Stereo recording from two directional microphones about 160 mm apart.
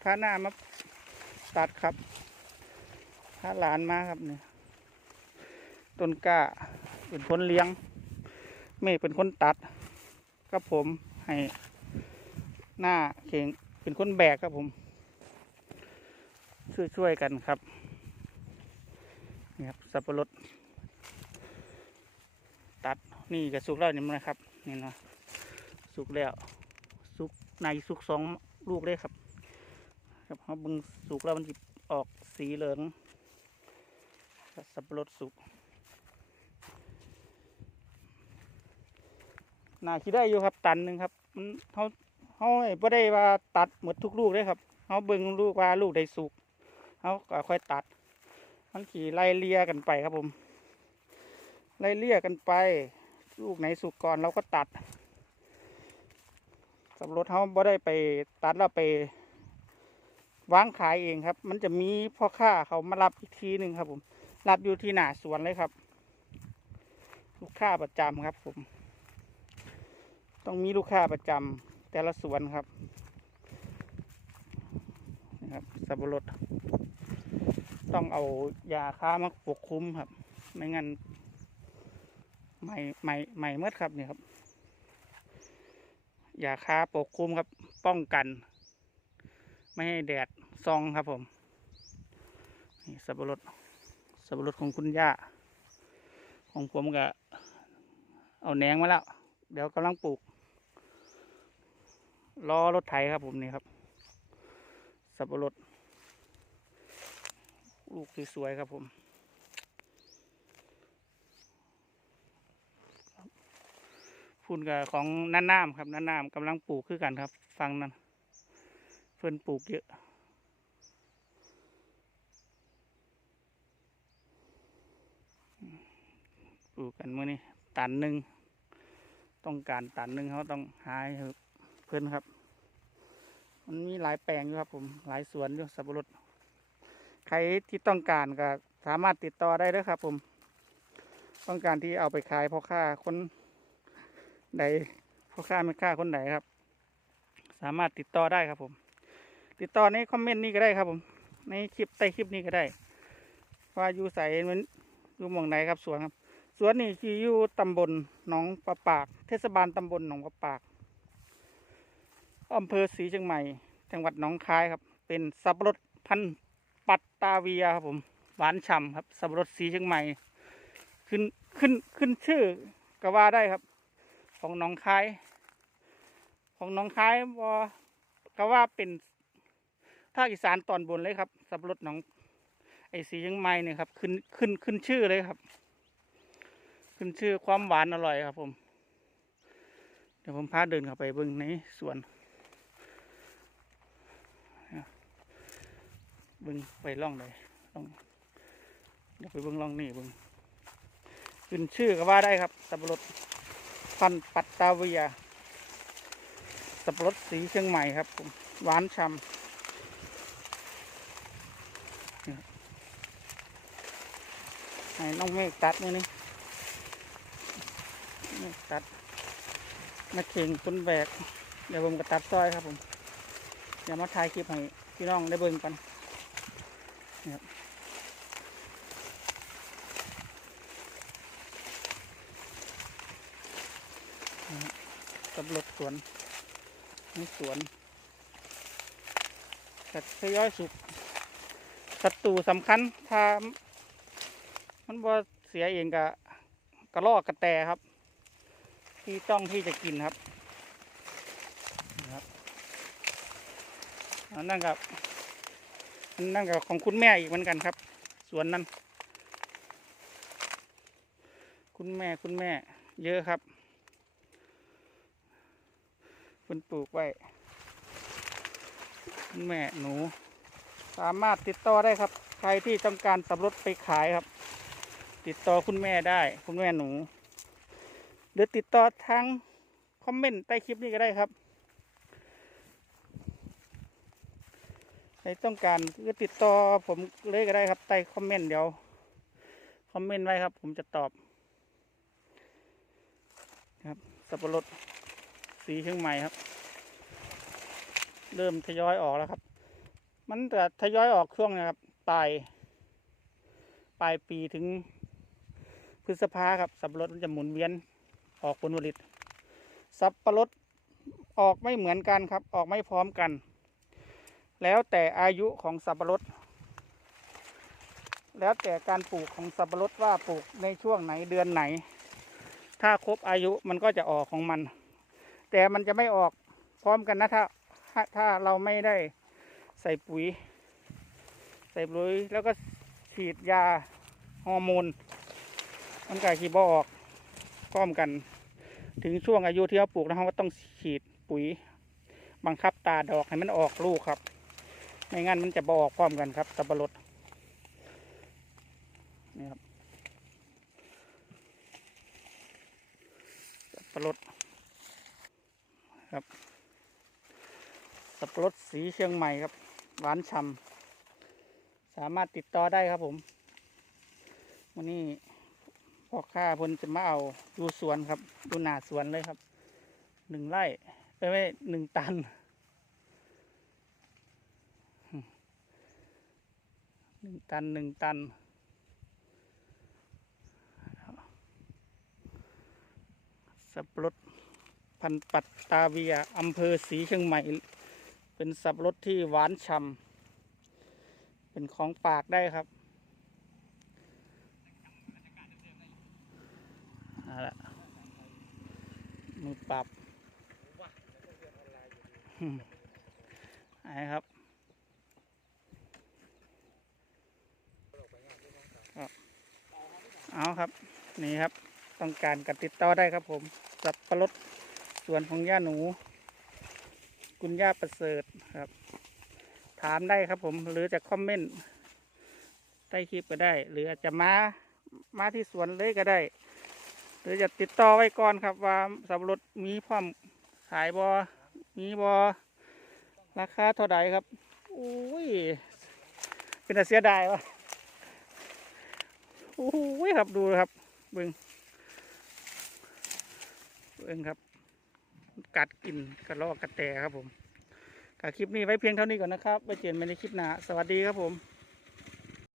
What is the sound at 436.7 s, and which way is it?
Speech, 5° left (ahead or behind).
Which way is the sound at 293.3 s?
15° left (ahead or behind).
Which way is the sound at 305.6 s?
15° left (ahead or behind).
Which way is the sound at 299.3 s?
25° left (ahead or behind).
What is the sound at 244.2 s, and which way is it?
Walk, 25° right (ahead or behind).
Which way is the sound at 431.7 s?
Centre (ahead or behind).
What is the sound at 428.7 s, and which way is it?
Speech, 5° right (ahead or behind).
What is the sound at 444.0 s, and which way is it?
Speech, 10° left (ahead or behind).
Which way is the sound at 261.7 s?
10° right (ahead or behind).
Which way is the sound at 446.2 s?
5° left (ahead or behind).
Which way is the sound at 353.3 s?
65° right (ahead or behind).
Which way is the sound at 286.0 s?
30° left (ahead or behind).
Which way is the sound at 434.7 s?
40° left (ahead or behind).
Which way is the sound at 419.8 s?
20° right (ahead or behind).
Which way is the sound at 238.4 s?
10° left (ahead or behind).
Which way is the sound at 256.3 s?
Centre (ahead or behind).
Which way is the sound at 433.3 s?
15° left (ahead or behind).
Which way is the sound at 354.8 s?
35° right (ahead or behind).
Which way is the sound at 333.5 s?
15° left (ahead or behind).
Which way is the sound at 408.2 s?
90° right.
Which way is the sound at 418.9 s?
45° right (ahead or behind).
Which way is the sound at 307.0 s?
10° left (ahead or behind).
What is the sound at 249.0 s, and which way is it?
Speech, 10° right (ahead or behind).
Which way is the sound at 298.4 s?
10° left (ahead or behind).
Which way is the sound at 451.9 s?
90° left.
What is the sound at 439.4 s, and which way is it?
Speech, 5° right (ahead or behind).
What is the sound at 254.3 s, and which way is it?
Speech, centre (ahead or behind).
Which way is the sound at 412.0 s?
15° right (ahead or behind).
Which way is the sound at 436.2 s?
5° right (ahead or behind).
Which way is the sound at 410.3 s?
Centre (ahead or behind).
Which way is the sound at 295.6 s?
10° left (ahead or behind).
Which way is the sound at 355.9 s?
5° left (ahead or behind).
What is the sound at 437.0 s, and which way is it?
Speech, 10° right (ahead or behind).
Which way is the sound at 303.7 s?
15° left (ahead or behind).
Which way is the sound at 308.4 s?
10° left (ahead or behind).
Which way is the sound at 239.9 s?
15° left (ahead or behind).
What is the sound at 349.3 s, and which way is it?
Speech, 10° left (ahead or behind).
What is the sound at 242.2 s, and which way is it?
Speech, 5° right (ahead or behind).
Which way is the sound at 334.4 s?
5° left (ahead or behind).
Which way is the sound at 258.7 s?
15° right (ahead or behind).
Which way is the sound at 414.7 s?
20° right (ahead or behind).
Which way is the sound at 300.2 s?
20° left (ahead or behind).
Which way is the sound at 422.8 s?
35° right (ahead or behind).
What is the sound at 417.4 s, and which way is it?
Speech, 30° right (ahead or behind).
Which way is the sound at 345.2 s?
5° left (ahead or behind).